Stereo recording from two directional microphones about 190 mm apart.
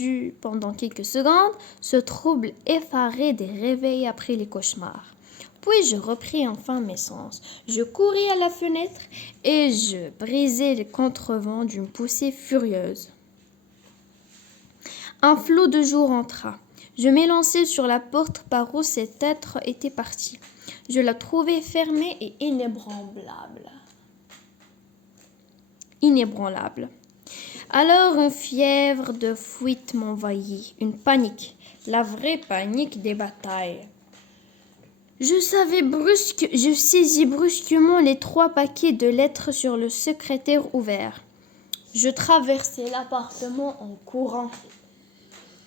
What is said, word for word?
pendant quelques secondes, ce trouble effaré des réveils après les cauchemars. Puis je repris enfin mes sens. Je couris à la fenêtre et je brisai les contrevents d'une poussée furieuse. Un flot de jour entra. Je m'élançai sur la porte par où cet être était parti. Je la trouvai fermée et inébranlable. Inébranlable. Alors une fièvre de fuite m'envahit, une panique, la vraie panique des batailles. Je savais brusque, je saisis brusquement les trois paquets de lettres sur le secrétaire ouvert. Je traversai l'appartement en courant.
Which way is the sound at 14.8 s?
45° left (ahead or behind).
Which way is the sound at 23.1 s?
30° left (ahead or behind).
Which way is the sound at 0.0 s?
45° left (ahead or behind).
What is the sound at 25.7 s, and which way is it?
Speech, 45° left (ahead or behind).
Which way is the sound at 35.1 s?
55° left (ahead or behind).